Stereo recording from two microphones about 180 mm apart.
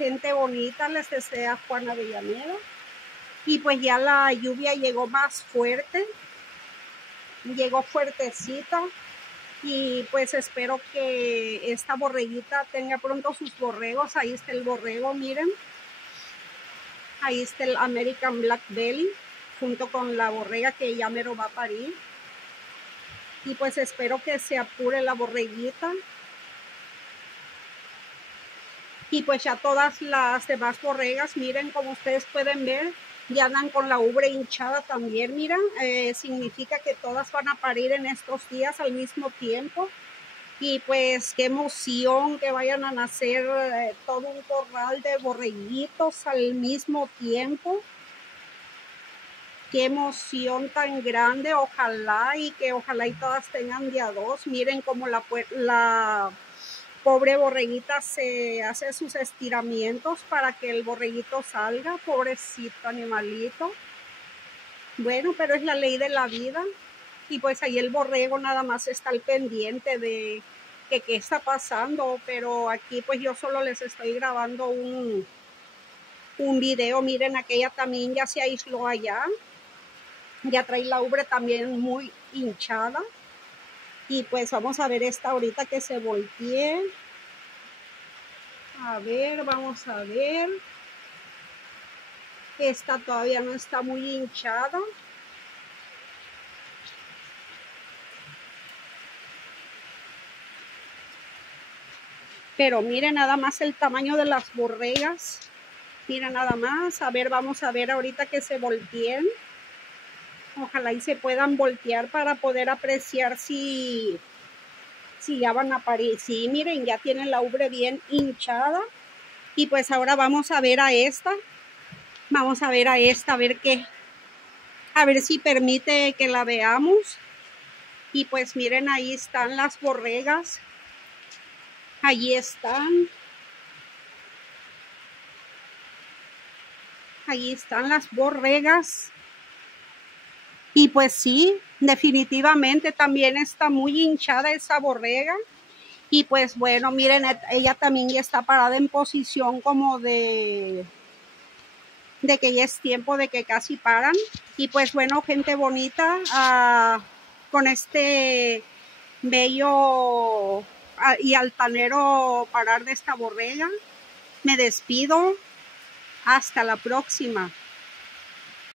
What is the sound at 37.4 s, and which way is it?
Speech, 5° right (ahead or behind).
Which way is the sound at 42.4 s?
10° left (ahead or behind).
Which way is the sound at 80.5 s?
10° right (ahead or behind).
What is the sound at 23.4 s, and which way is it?
Speech, 20° right (ahead or behind).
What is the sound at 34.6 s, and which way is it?
Speech, 10° left (ahead or behind).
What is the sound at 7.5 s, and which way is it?
Speech, 15° right (ahead or behind).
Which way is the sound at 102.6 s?
5° right (ahead or behind).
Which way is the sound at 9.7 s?
15° right (ahead or behind).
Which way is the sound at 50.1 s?
10° left (ahead or behind).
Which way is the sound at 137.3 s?
10° left (ahead or behind).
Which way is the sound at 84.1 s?
15° right (ahead or behind).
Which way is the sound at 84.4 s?
15° right (ahead or behind).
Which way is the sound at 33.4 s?
25° right (ahead or behind).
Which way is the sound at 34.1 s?
Centre (ahead or behind).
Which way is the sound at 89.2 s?
30° left (ahead or behind).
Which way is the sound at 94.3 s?
10° left (ahead or behind).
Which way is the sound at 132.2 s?
10° left (ahead or behind).